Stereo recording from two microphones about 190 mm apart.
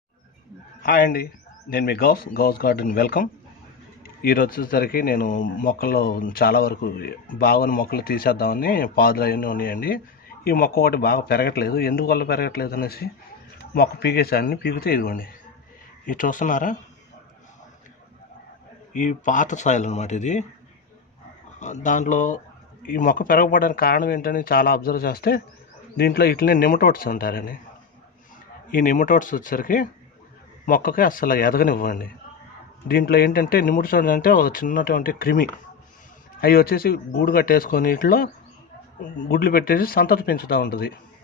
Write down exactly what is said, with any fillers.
Hi అండి, నేను మీ Ghouse Ghouse garden welcome. ఈరోజు వచ్చేసరికి నేను మొక్కల్లో చాలా వరకు బాగున్న మొక్కలు తీసేద్దామని పాదులు అవన్నీ ఉన్నాయండి. ఈ మొక్క ఒకటి బాగా పెరగట్లేదు, ఎందువల్ల పెరగట్లేదు అనేసి మొక్క పీకేసాన్ని పీకితే ఇదిగోండి, ఇది చూస్తున్నారా, ఈ పాత సాయిల్ అనమాట ఇది. దాంట్లో ఈ మొక్క పెరగకపోవడానికి కారణం ఏంటని చాలా అబ్జర్వ్ చేస్తే దీంట్లో ఇట్లనే నెమటోడ్స్ అంటారని. ఈ నెమటోడ్స్ వచ్చేసరికి మొక్కకి అస్సలు ఎదగనివ్వండి. దీంట్లో ఏంటంటే నెమటోడ్స్ అంటే ఒక చిన్నటువంటి క్రిమి, అవి వచ్చేసి గూడు కట్టేసుకొని ఇట్లో గుడ్లు పెట్టేసి సంతతి పెంచుతూ ఉంటుంది.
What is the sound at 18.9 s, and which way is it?
Speech, 40° left (ahead or behind).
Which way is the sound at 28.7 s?
40° left (ahead or behind).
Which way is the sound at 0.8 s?
50° left (ahead or behind).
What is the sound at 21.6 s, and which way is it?
A man's voice, 40° left (ahead or behind).